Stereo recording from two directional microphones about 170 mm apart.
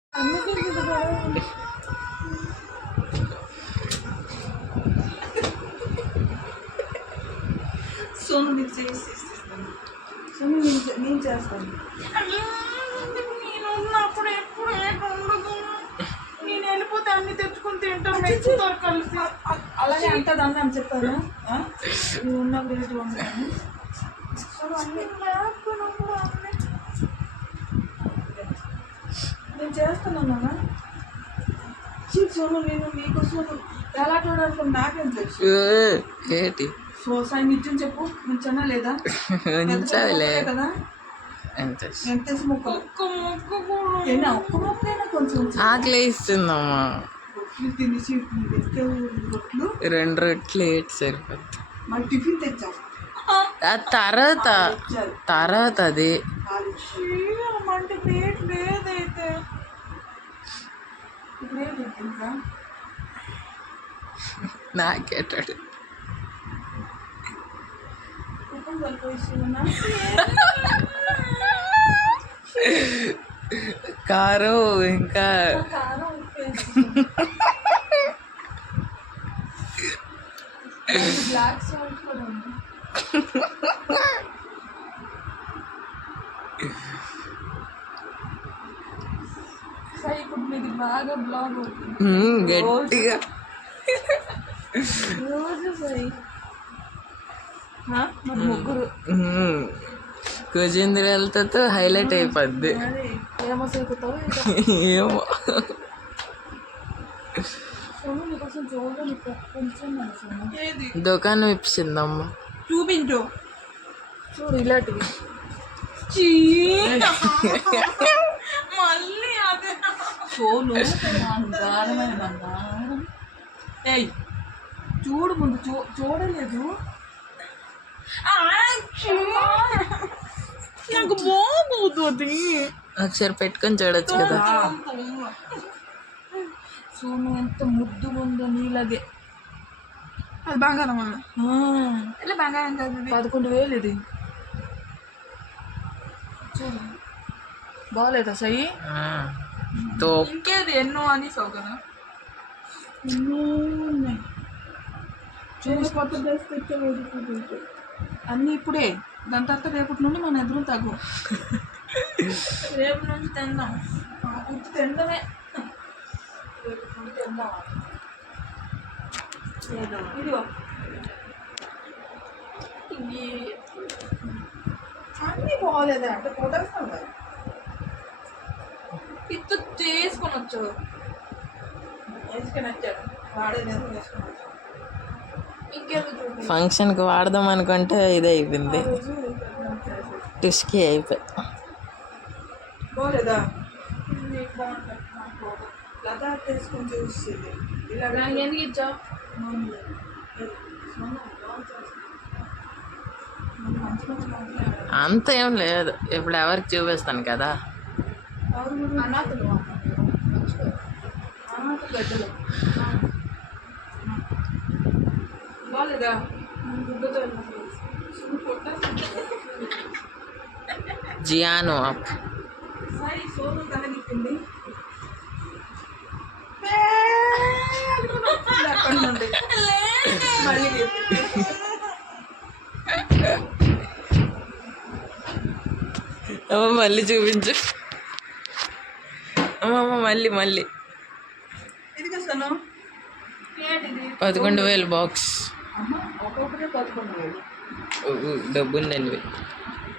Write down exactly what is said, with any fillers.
సోను మీకు చేసి సోను నేను చేస్తాను. నేను ఉన్నప్పుడు ఎప్పుడు ఏట ఉండదు. నేను వెళ్ళిపోతే అన్ని తెచ్చుకుని తింటాను మెచ్చుతో కలిసి. అలాగే అంటది అన్న అని చెప్పాను. నువ్వు ఉన్నప్పుడు ఏంటి ఉంటాను అన్నీ లేకపోయినప్పుడు అన్నీ నేను చేస్తున్నాను అన్న. సోను నేను నీకోసం ఎలా చూడాలి నాకేం తెలుసు. ఏంటి సో సాయి నిజం చెప్పు నుంచనా లేదా కదా ఎంత ముక్క ఒక్క మొక్కైనా కొంచెం ఆకలి ఇస్తుందమ్మా. రొట్లు తినేసి రొట్లు రెండు రొట్లు ఏంటి సరిపోద్ది. మరి టిఫిన్ తెచ్చావు తర్వాత తర్వాత అది అంటే పేట్ లేదైతే ఇంకా నాకేటాడు కారం ఇంకా బ్లాక్ సాల్ట్ కూడా ఉంది. ఇప్పుడు మీది బాగా బ్లాగ్ అవుతుంది గట్టిగా రోజు సై ముగ్గురు కుజేంద్రాలతో హైలైట్ అయిపోద్ది. ఏమో సేపుతావు ఏమో దుకాణం ఇప్పించిందమ్మా చూపించు చూడు ఇలాంటివి మళ్ళీ అదే సోను బంగారమైన బంగారం. ఏయ్ చూడు ముందు చూ చూడలేదు నాకు బాగుంది. ఒకసారి పెట్టుకొని చూడొచ్చు కదా. సోను ఎంత ముద్దు ఉందో నీలాగే. అది బంగారం అన్న బంగారం కాదు పదకొండు వేలు ఇది చూడు బాగలేదా సై. ఇంకేది ఎన్నో అని సౌ కదా ఎన్నో ఉన్నాయి. చూసి కొత్త డ్రెస్ తెచ్చే అన్నీ ఇప్పుడే. దాని తర్వాత రేపటి నుండి మన ఎదురు తగ్గు. రేపు నుంచి తిందాం గుర్తు తిండమే. రేపటి నుండి తిందాం. ఇదిగో అన్నీ బాగోలేదా అంటే కొట్టేస్తాం కదా. ఇత్తు చేసుకొని వచ్చావు వేసుకొని వచ్చాడు వాడేది వేసుకొని వచ్చాడు. ఫంక్షన్కి వాడదాం అనుకుంటే ఇదే అయిపోయింది టిస్కి అయిపోయి. బాగోలేదా లతా తీసుకొని చూసేది ఇలా ఎందుకు ఇచ్చావు. అంత ఏం లేదు ఇప్పుడు ఎవరికి చూపిస్తాను కదా. బాగలేదా జియాను అప్ సోను కనగిప్పింది అమ్మ మళ్ళీ చూపించు. అమ్మమ్మ మళ్ళీ మళ్ళీ పదకొండు వేలు బాక్స్ డబ్బులు నెలవి.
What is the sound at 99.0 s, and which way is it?
Speech, 15° left (ahead or behind).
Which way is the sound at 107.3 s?
10° left (ahead or behind).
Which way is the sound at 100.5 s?
25° left (ahead or behind).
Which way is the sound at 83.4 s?
20° left (ahead or behind).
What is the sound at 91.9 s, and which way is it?
Speech, 20° left (ahead or behind).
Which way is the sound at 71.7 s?
Centre (ahead or behind).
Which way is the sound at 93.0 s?
10° left (ahead or behind).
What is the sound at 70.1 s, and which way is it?
Speech, 15° left (ahead or behind).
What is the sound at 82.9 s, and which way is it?
Chuckle, 10° left (ahead or behind).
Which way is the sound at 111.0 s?
20° left (ahead or behind).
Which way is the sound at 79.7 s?
10° left (ahead or behind).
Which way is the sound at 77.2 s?
15° left (ahead or behind).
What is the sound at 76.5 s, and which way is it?
Snicker, 5° left (ahead or behind).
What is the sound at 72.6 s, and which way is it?
Speech, centre (ahead or behind).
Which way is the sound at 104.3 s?
15° left (ahead or behind).